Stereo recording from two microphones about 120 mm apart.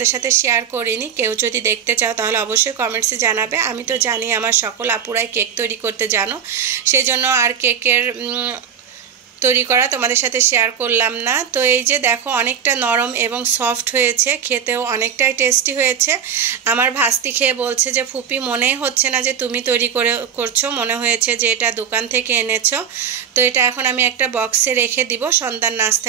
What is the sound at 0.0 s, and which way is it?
A woman's voice, 20° right (ahead or behind).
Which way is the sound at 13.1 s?
15° right (ahead or behind).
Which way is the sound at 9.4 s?
20° right (ahead or behind).